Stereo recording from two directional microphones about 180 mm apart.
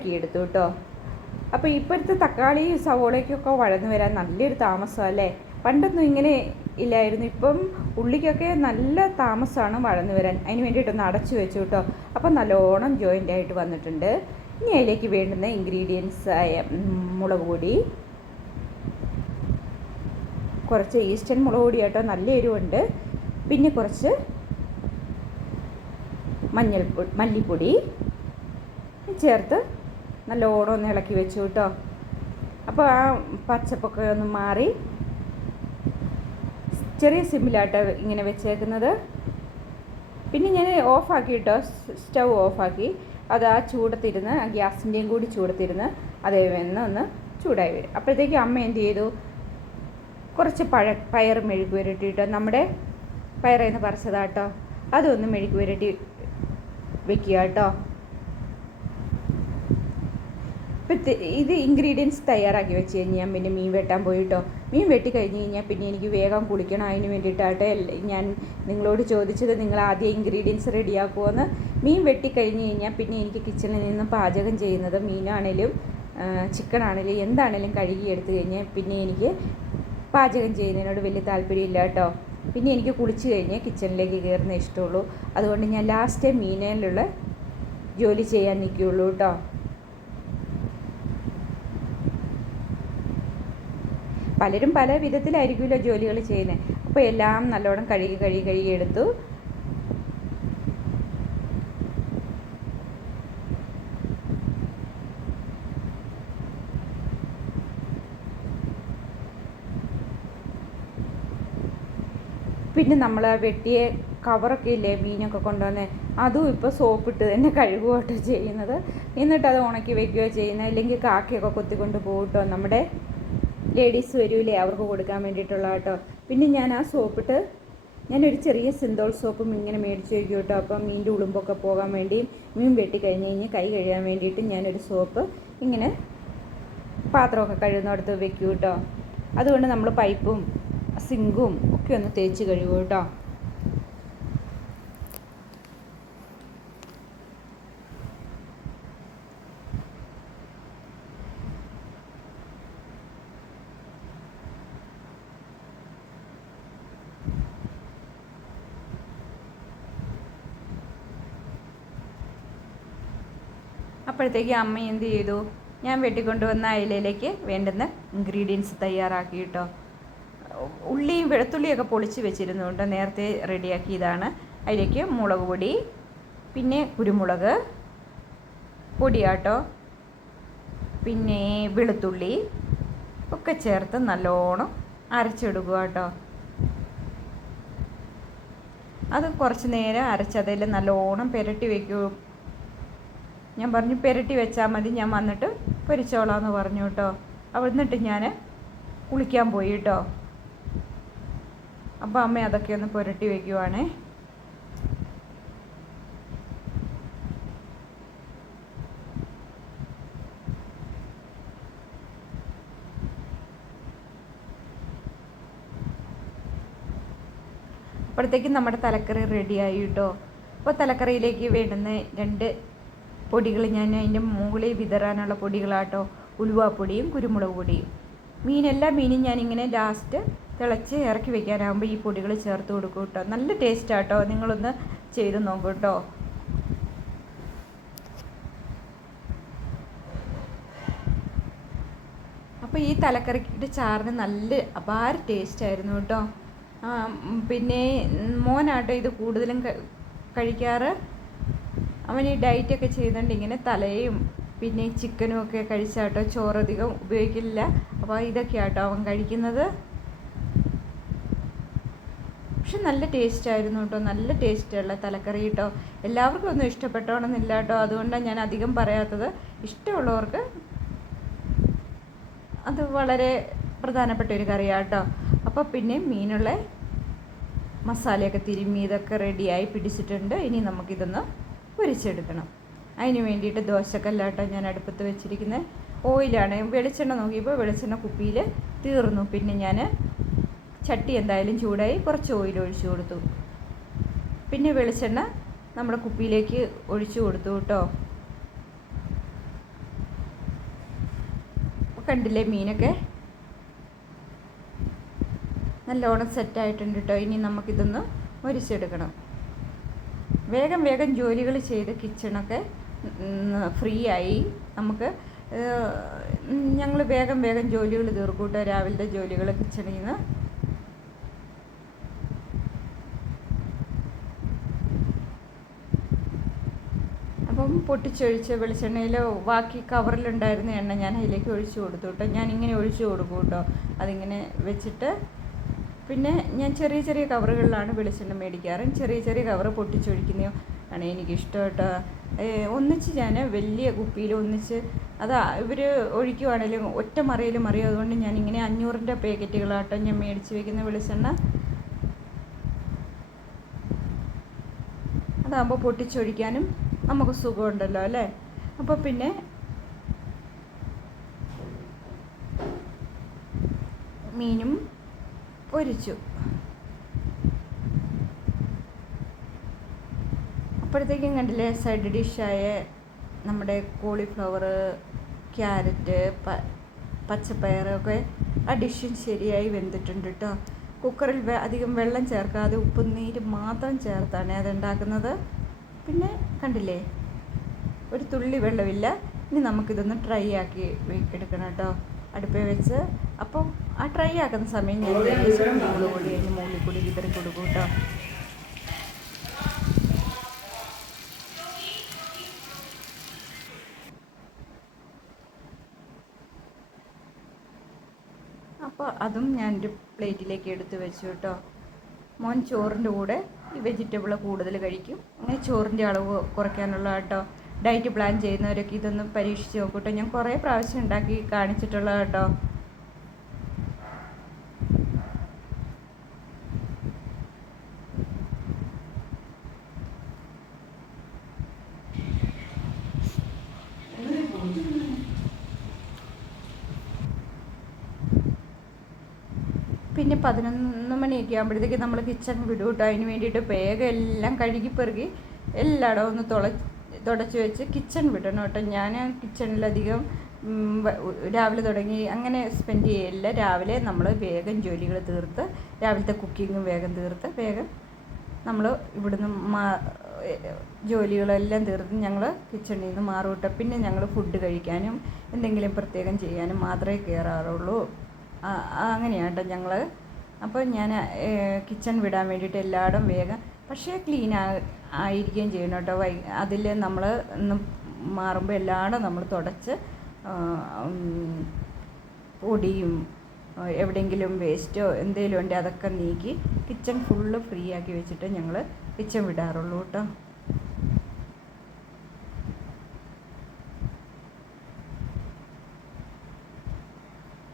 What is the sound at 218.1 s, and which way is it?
A woman's voice, 5° right (ahead or behind).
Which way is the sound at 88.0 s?
20° right (ahead or behind).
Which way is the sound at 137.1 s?
20° right (ahead or behind).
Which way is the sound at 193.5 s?
5° right (ahead or behind).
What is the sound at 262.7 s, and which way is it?
A woman's voice, 5° right (ahead or behind).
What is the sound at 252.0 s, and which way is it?
A woman's voice, 5° right (ahead or behind).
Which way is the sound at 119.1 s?
20° right (ahead or behind).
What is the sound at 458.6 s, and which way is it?
A woman's voice, 5° right (ahead or behind).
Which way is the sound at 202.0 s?
5° right (ahead or behind).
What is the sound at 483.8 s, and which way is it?
A woman's voice, 5° right (ahead or behind).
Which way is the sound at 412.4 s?
5° right (ahead or behind).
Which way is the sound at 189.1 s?
5° right (ahead or behind).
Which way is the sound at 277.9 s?
5° right (ahead or behind).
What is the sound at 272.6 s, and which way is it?
A woman's voice, 5° right (ahead or behind).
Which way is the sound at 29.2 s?
20° right (ahead or behind).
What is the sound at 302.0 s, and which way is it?
A woman's voice, 5° right (ahead or behind).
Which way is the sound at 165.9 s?
5° left (ahead or behind).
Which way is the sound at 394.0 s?
5° right (ahead or behind).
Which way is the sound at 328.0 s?
5° right (ahead or behind).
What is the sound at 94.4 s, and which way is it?
A woman's voice, 15° right (ahead or behind).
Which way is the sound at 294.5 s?
5° right (ahead or behind).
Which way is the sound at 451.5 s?
5° right (ahead or behind).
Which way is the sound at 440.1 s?
5° right (ahead or behind).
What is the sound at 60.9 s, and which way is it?
A woman's voice, 15° right (ahead or behind).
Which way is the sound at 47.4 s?
15° right (ahead or behind).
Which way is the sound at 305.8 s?
5° right (ahead or behind).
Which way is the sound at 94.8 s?
15° right (ahead or behind).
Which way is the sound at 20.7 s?
20° right (ahead or behind).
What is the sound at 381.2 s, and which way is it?
A woman's voice, 10° right (ahead or behind).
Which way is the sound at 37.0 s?
20° right (ahead or behind).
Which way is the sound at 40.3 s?
25° right (ahead or behind).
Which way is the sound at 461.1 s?
5° right (ahead or behind).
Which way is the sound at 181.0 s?
5° right (ahead or behind).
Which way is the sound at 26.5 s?
20° right (ahead or behind).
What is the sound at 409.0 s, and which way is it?
Speech, centre (ahead or behind).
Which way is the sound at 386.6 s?
5° right (ahead or behind).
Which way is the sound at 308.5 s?
5° right (ahead or behind).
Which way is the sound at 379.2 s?
10° right (ahead or behind).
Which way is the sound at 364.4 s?
10° right (ahead or behind).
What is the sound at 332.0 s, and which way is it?
A woman's voice, 5° right (ahead or behind).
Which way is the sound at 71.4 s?
20° right (ahead or behind).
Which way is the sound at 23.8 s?
20° right (ahead or behind).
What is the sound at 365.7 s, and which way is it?
Speech, 10° right (ahead or behind).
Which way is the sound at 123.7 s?
20° right (ahead or behind).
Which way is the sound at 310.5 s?
5° right (ahead or behind).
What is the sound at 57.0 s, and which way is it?
A woman's voice, 10° right (ahead or behind).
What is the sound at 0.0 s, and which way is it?
A woman's voice, 15° right (ahead or behind).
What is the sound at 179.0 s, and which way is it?
A woman's voice, 5° right (ahead or behind).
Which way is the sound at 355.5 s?
10° right (ahead or behind).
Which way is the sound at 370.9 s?
5° right (ahead or behind).